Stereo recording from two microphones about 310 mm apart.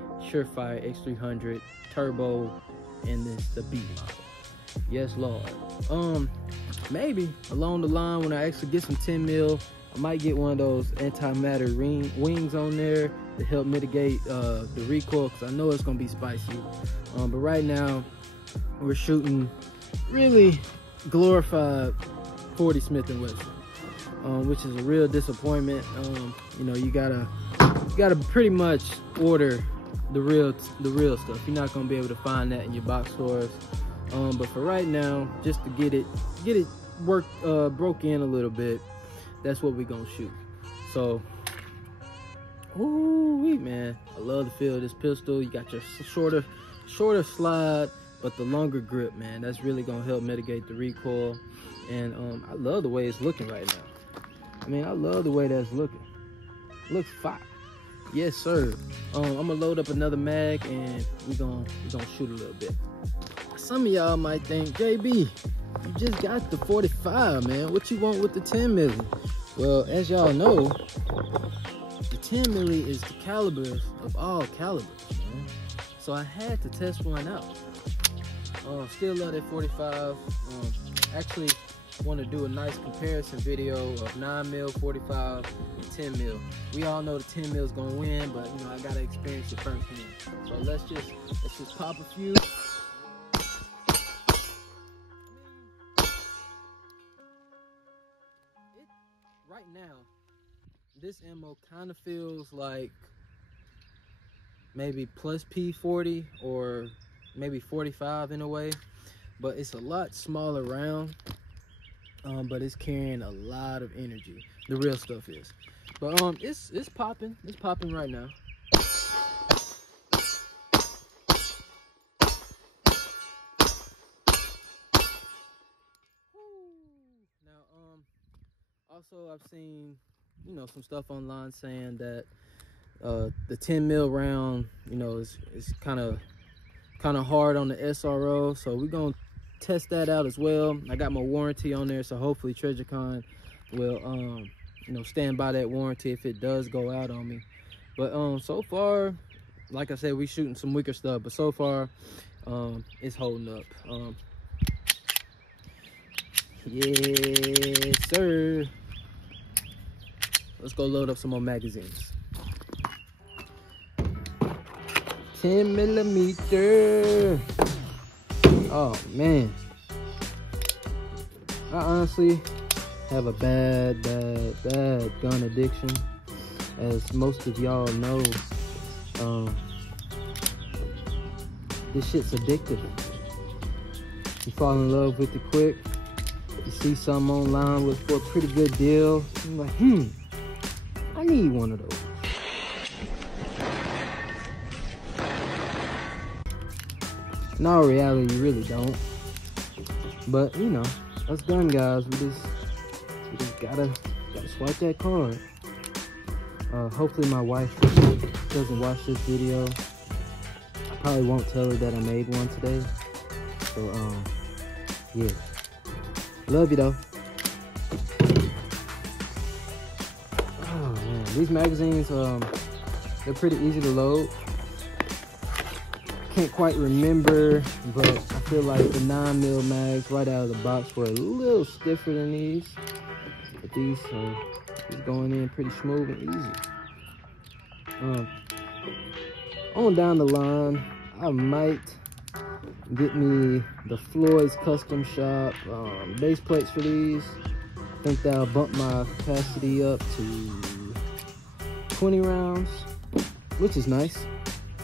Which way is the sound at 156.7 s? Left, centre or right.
Centre.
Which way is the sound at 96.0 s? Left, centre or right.
Left.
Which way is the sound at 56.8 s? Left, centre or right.
Centre.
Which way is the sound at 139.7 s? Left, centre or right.
Centre.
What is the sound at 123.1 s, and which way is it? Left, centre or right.
Clang, left.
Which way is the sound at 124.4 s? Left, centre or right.
Left.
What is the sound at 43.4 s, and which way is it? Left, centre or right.
Speech, centre.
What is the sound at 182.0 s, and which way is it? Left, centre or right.
Music, centre.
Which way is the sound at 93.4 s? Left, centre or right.
Left.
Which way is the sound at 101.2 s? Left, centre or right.
Centre.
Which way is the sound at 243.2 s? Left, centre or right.
Centre.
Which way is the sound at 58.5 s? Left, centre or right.
Centre.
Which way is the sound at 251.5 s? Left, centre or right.
Centre.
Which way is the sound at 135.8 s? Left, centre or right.
Centre.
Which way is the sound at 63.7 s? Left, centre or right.
Centre.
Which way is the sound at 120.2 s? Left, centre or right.
Left.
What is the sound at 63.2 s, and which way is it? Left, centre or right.
Music, centre.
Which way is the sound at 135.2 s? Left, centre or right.
Centre.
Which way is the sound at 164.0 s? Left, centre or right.
Centre.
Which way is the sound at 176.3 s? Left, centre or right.
Centre.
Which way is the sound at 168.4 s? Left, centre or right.
Centre.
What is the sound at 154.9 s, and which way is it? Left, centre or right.
Cap gun, centre.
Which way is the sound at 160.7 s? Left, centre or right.
Centre.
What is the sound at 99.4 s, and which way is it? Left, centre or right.
Speech, centre.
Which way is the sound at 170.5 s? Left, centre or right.
Centre.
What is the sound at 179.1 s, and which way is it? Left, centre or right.
Music, centre.